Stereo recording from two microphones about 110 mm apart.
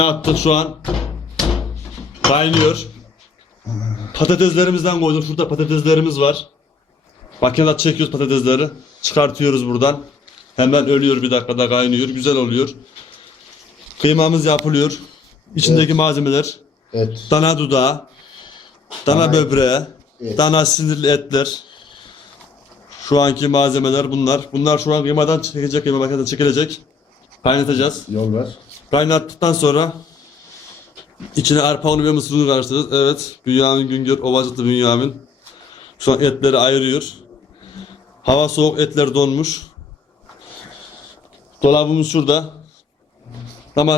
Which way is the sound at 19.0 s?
40° left (ahead or behind).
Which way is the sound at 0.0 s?
60° left (ahead or behind).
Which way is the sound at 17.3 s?
35° left (ahead or behind).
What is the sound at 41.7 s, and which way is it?
A man's voice, 45° left (ahead or behind).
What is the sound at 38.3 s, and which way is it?
A man's voice, 35° left (ahead or behind).